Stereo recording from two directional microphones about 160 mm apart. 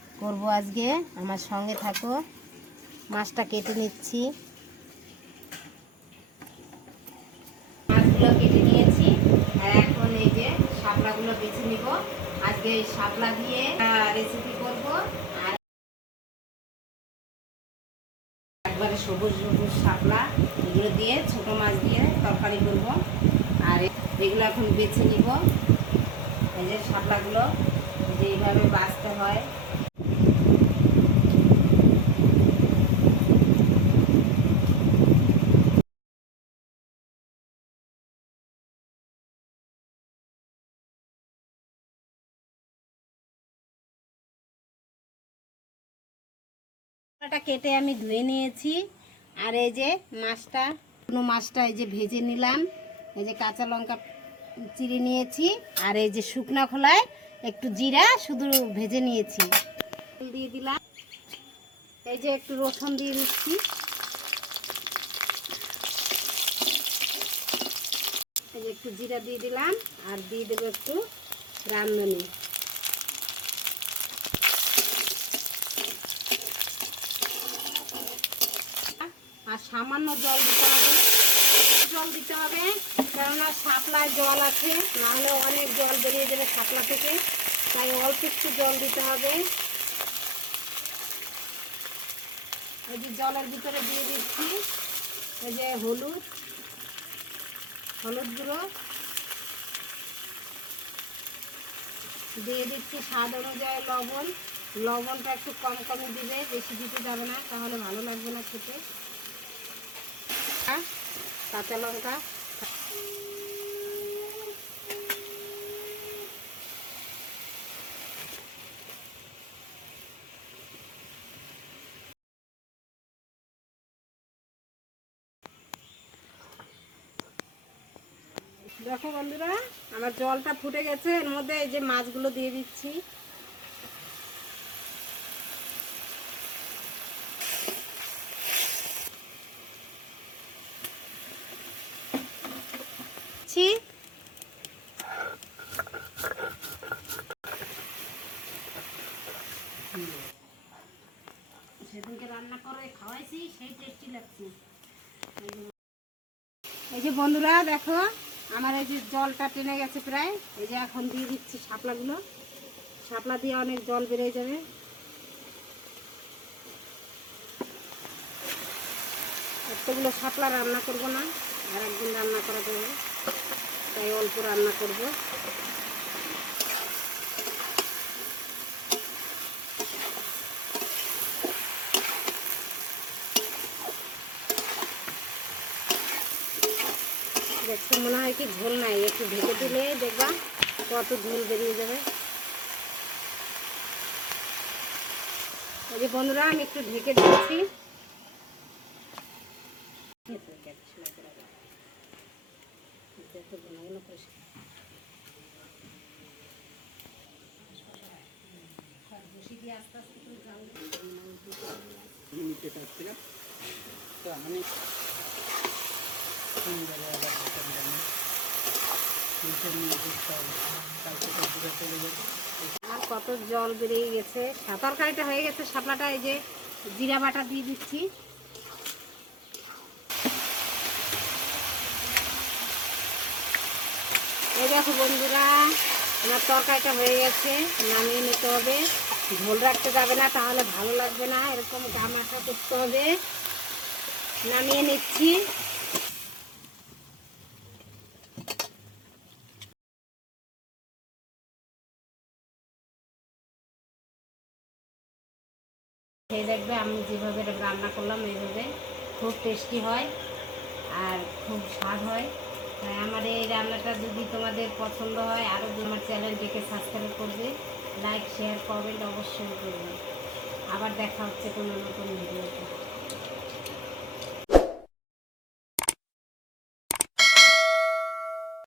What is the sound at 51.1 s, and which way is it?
A woman's voice, 30° left (ahead or behind).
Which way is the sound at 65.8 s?
40° right (ahead or behind).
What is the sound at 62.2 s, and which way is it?
Speech, 25° right (ahead or behind).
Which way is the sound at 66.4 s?
35° right (ahead or behind).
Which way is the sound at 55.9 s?
Centre (ahead or behind).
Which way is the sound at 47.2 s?
60° left (ahead or behind).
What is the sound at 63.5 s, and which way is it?
Frying, 20° right (ahead or behind).